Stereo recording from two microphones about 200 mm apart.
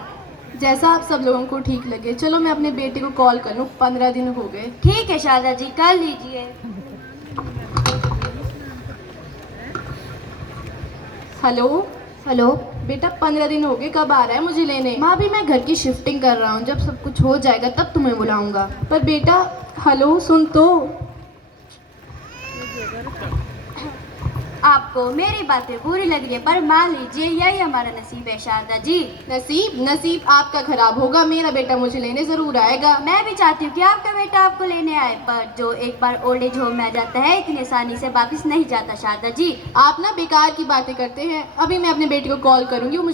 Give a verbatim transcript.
जैसा आप सब लोगों को ठीक लगे। चलो मैं अपने बेटे को कॉल कर लूँ, पंद्रह दिन हो गए। ठीक है शारदा जी, कर लीजिए। हेलो हेलो बेटा, पंद्रह दिन हो गए, कब आ रहा है मुझे लेने? माँ भी मैं घर की शिफ्टिंग कर रहा हूँ, जब सब कुछ हो जाएगा तब तुम्हें बुलाऊंगा। पर बेटा, हेलो सुन तो। आपको मेरी बातें बुरी लग रही है पर मान लीजिए यही हमारा नसीब है शारदा जी। नसीब नसीब आपका खराब होगा, मेरा बेटा मुझे लेने जरूर आएगा। मैं भी चाहती हूँ कि आपका बेटा आपको लेने आए, पर जो एक बार ओल्ड एज होम में आ जाता है इतनी आसानी से वापस नहीं जाता शारदा जी। आप ना बेकार की बातें करते हैं। अभी मैं अपने बेटे को कॉल करूँगी।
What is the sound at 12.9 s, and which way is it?
A woman's voice, 45° left (ahead or behind).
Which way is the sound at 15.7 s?
45° left (ahead or behind).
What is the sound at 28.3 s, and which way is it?
A woman's voice, 45° left (ahead or behind).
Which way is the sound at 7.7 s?
45° left (ahead or behind).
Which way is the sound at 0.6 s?
45° left (ahead or behind).